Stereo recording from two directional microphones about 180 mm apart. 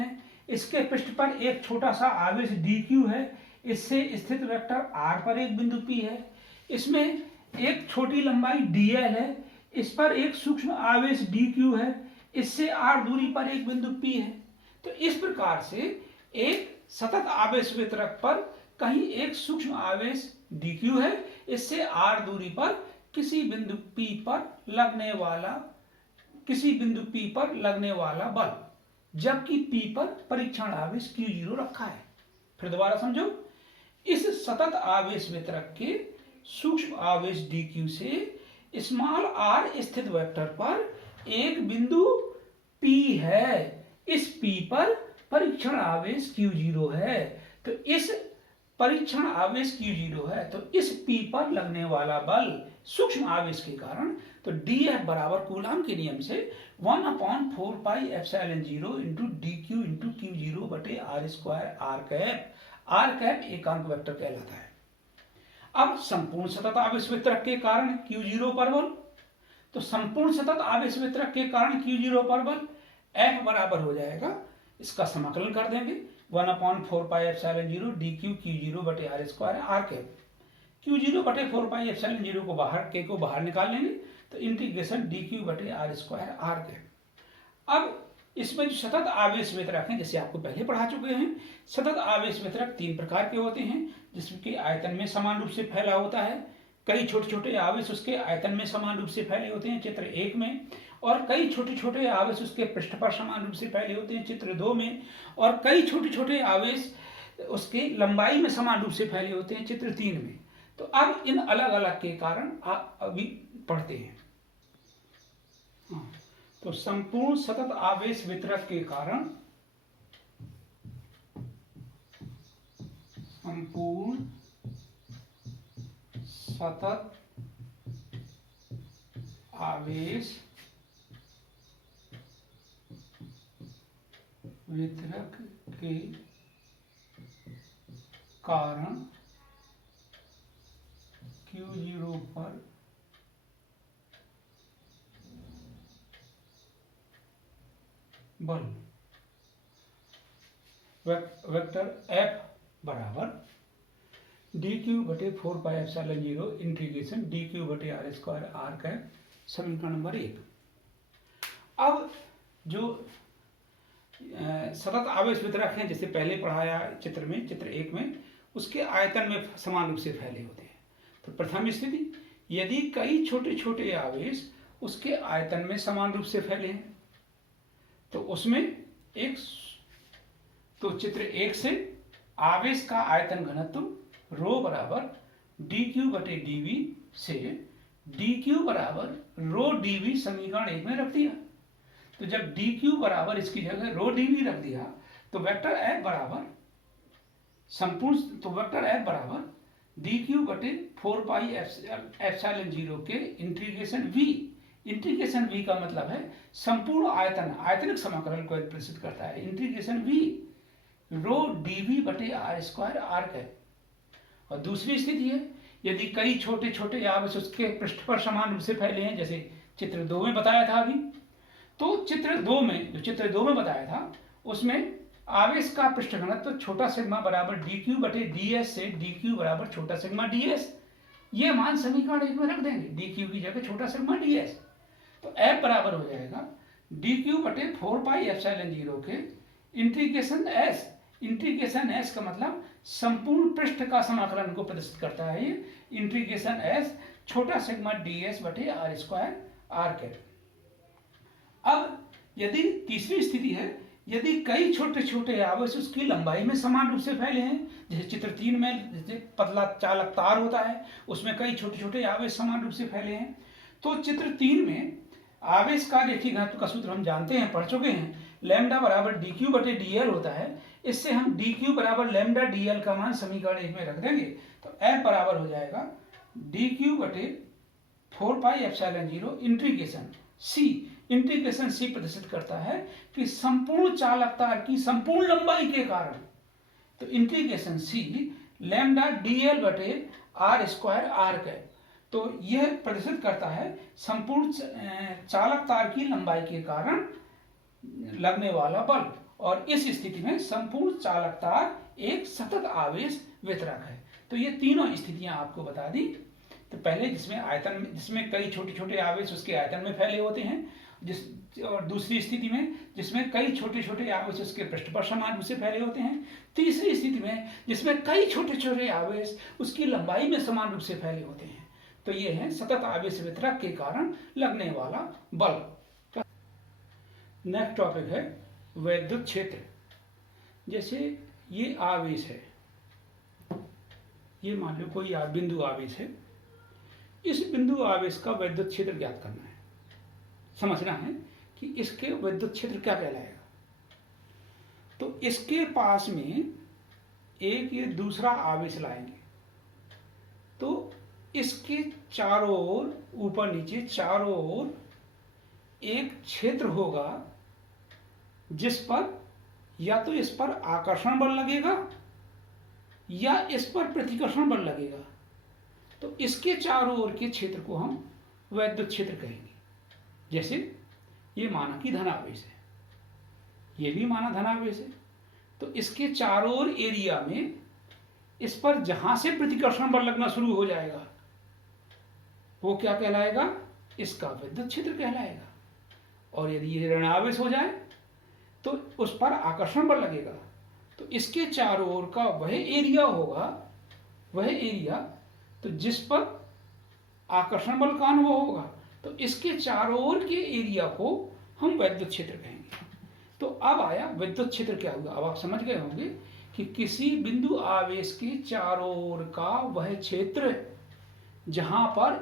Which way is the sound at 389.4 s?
35° right (ahead or behind).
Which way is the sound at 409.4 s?
35° right (ahead or behind).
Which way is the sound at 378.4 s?
35° right (ahead or behind).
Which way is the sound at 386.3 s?
35° right (ahead or behind).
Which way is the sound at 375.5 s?
35° right (ahead or behind).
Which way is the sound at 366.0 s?
30° right (ahead or behind).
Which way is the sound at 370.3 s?
35° right (ahead or behind).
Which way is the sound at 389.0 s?
35° right (ahead or behind).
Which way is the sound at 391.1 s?
35° right (ahead or behind).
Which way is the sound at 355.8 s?
35° right (ahead or behind).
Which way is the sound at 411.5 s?
35° right (ahead or behind).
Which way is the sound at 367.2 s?
30° right (ahead or behind).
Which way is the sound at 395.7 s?
30° right (ahead or behind).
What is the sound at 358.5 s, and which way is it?
Speech, 35° right (ahead or behind).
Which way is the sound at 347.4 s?
35° right (ahead or behind).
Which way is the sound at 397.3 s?
35° right (ahead or behind).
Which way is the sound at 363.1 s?
35° right (ahead or behind).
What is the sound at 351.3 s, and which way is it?
A woman's voice, 35° right (ahead or behind).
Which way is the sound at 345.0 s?
35° right (ahead or behind).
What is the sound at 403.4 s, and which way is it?
Speech, 35° right (ahead or behind).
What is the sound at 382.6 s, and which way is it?
Speech, 35° right (ahead or behind).